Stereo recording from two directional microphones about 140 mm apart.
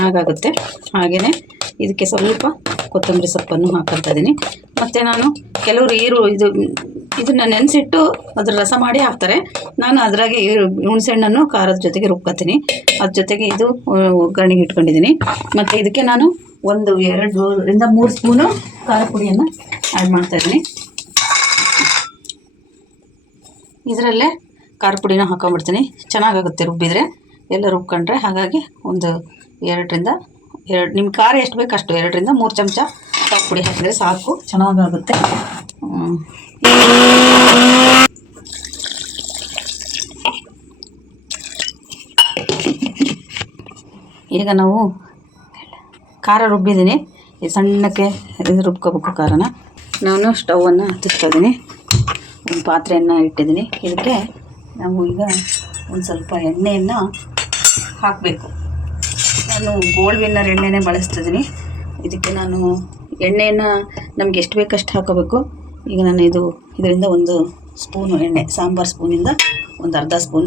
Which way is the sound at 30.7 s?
65° right (ahead or behind).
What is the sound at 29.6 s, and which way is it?
Speech, 75° right (ahead or behind).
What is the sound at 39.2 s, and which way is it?
Water, 10° left (ahead or behind).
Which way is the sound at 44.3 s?
35° right (ahead or behind).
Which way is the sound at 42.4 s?
5° right (ahead or behind).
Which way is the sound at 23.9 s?
75° right (ahead or behind).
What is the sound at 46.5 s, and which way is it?
Speech, 40° right (ahead or behind).